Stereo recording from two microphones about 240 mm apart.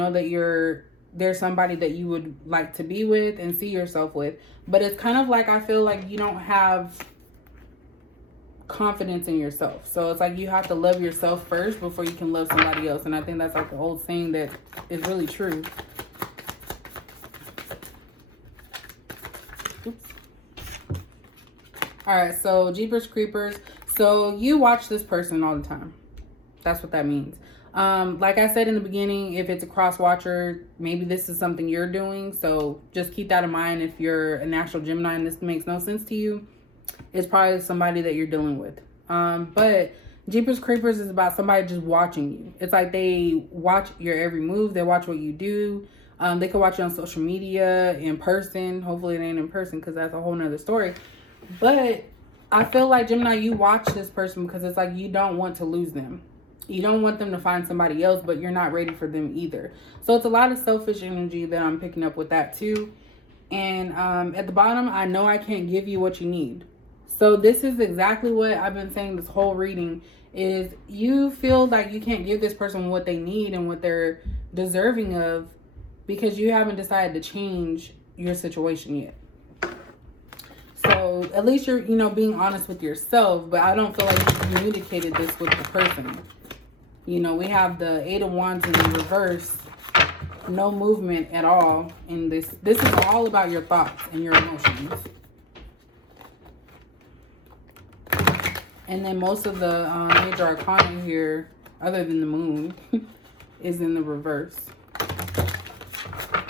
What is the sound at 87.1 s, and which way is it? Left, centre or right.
Speech, right.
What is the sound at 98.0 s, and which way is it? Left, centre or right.
Typewriter, centre.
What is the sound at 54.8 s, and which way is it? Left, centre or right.
Speech, right.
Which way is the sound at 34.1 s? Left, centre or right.
Centre.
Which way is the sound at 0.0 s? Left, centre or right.
Right.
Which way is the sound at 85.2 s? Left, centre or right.
Centre.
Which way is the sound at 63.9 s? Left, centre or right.
Right.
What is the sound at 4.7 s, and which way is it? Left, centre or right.
Speech, right.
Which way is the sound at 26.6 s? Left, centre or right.
Centre.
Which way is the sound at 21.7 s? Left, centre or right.
Centre.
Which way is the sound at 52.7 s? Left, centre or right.
Right.